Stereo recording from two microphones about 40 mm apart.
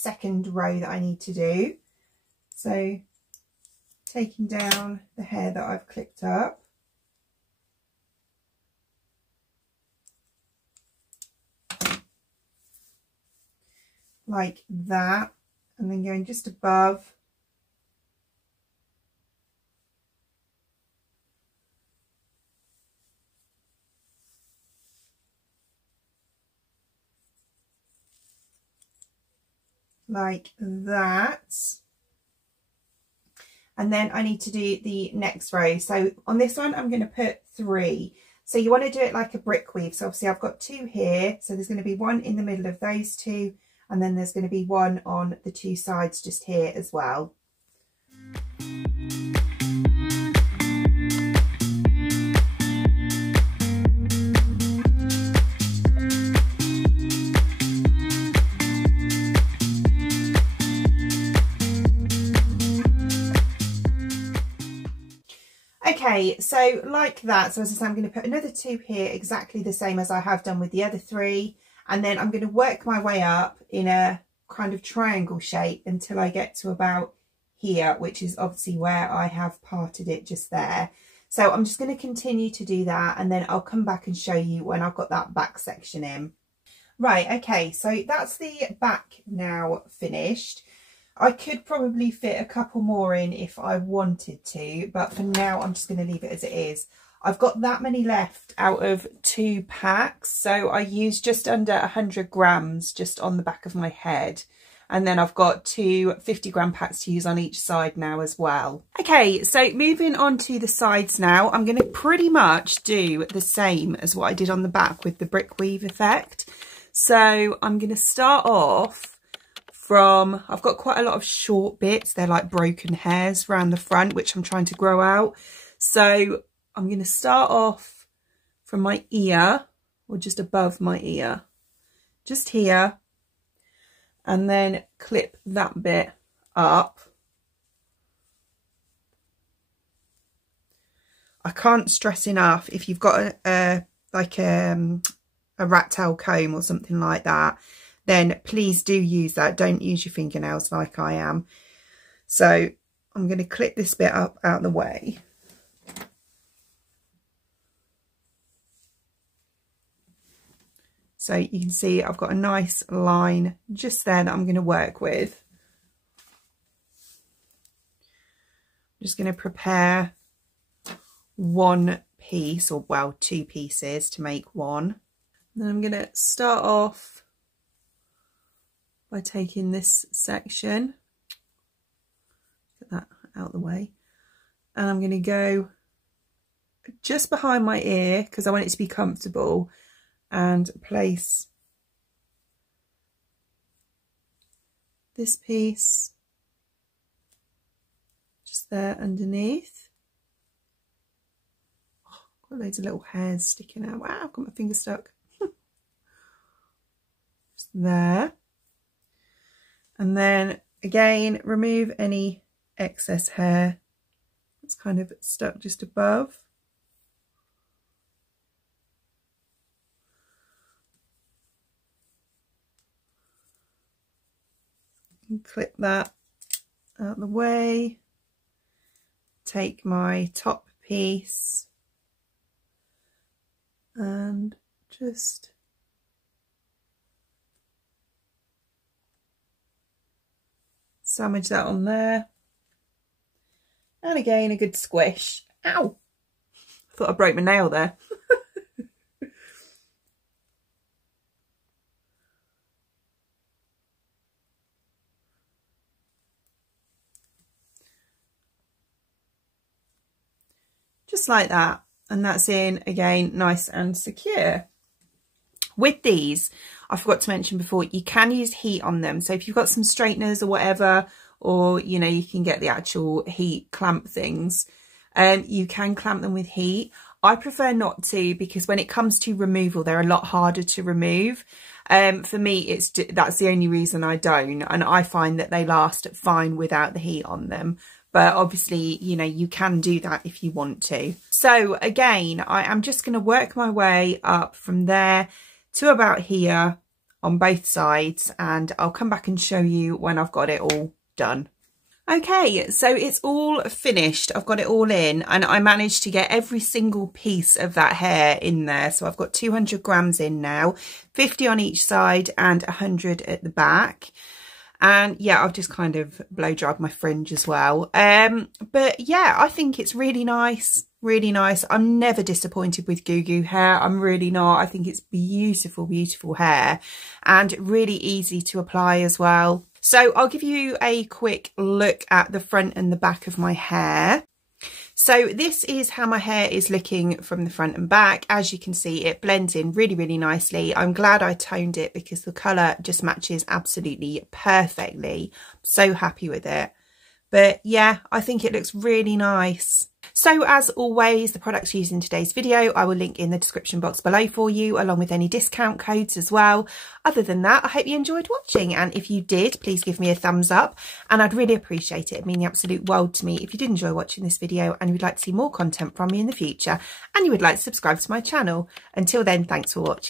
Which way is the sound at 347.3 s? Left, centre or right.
Centre.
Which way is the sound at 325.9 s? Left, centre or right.
Right.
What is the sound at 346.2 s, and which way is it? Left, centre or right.
Speech, centre.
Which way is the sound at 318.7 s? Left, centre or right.
Centre.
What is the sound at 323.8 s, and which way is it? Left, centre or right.
Speech, right.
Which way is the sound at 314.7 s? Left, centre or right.
Right.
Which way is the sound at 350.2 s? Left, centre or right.
Right.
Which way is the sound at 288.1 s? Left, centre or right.
Right.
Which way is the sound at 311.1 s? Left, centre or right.
Right.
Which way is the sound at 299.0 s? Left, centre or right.
Right.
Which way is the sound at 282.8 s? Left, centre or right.
Right.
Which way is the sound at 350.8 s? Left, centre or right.
Right.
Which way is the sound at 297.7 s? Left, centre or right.
Right.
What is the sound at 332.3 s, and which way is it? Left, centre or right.
Speech, right.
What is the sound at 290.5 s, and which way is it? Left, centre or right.
Speech, right.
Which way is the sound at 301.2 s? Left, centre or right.
Right.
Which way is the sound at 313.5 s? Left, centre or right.
Right.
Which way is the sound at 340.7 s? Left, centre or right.
Centre.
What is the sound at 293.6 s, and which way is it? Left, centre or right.
Speech, right.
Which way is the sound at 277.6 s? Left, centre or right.
Right.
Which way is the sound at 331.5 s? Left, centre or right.
Centre.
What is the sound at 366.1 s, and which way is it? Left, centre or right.
Speech, right.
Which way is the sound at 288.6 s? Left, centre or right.
Right.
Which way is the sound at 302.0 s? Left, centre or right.
Right.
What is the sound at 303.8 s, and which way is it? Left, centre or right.
Speech, centre.